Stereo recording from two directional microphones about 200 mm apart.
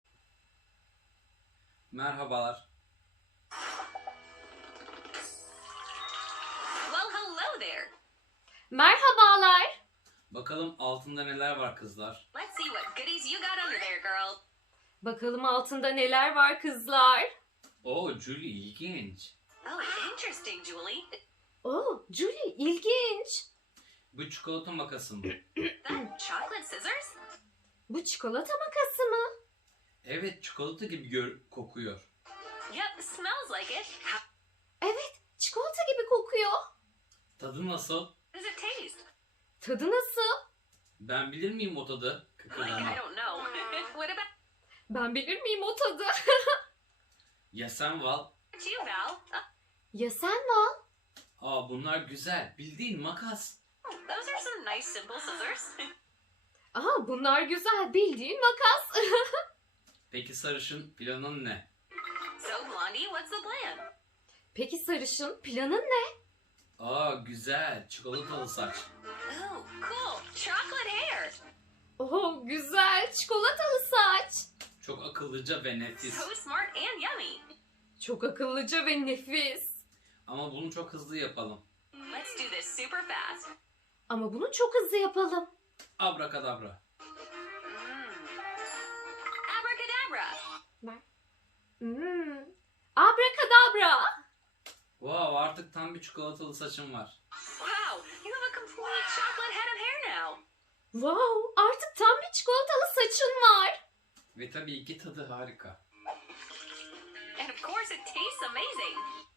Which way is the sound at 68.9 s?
5° right (ahead or behind).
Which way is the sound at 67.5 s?
55° right (ahead or behind).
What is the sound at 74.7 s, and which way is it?
Speech, 55° right (ahead or behind).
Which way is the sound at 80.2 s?
55° right (ahead or behind).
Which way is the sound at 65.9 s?
5° left (ahead or behind).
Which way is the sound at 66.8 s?
55° right (ahead or behind).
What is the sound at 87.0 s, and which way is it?
Music, 5° right (ahead or behind).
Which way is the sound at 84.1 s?
5° left (ahead or behind).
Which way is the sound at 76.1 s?
5° right (ahead or behind).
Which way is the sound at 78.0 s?
5° left (ahead or behind).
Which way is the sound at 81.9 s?
5° right (ahead or behind).